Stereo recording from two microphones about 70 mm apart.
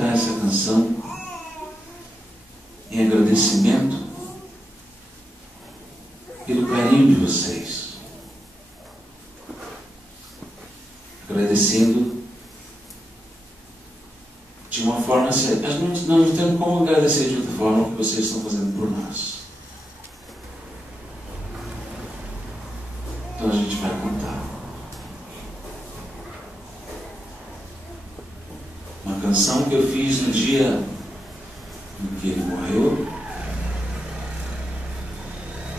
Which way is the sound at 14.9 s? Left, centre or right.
Right.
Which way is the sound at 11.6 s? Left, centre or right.
Centre.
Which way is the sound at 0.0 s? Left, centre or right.
Centre.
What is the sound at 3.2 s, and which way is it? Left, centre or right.
A man's voice, centre.